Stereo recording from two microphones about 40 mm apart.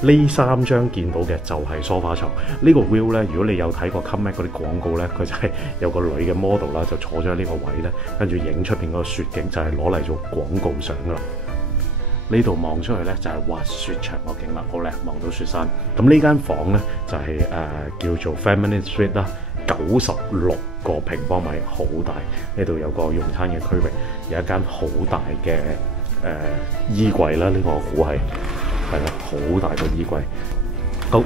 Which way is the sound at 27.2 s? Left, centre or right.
Centre.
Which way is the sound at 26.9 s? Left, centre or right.
Right.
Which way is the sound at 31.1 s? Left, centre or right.
Centre.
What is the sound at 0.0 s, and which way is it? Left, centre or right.
Speech, right.